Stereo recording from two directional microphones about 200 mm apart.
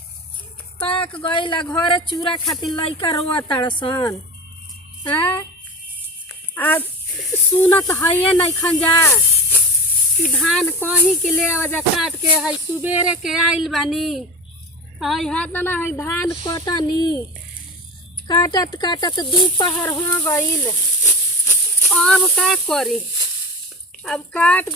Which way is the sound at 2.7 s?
25° left (ahead or behind).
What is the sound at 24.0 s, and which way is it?
A woman's voice, 5° left (ahead or behind).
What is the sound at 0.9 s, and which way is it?
Speech, 25° left (ahead or behind).